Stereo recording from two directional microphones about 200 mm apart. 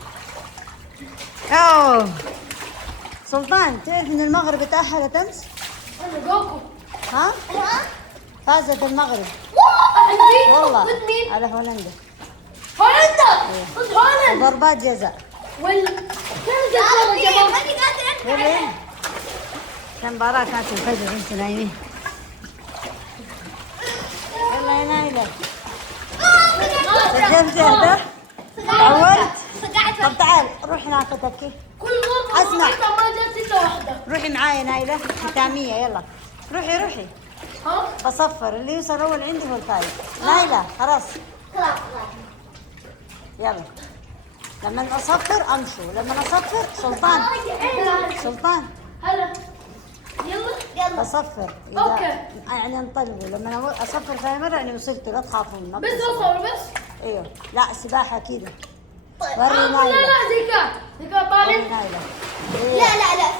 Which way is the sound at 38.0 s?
10° left (ahead or behind).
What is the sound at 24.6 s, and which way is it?
Splash, 25° left (ahead or behind).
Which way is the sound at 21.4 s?
Centre (ahead or behind).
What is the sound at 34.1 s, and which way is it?
Speech, centre (ahead or behind).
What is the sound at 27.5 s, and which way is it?
A child's voice, 10° left (ahead or behind).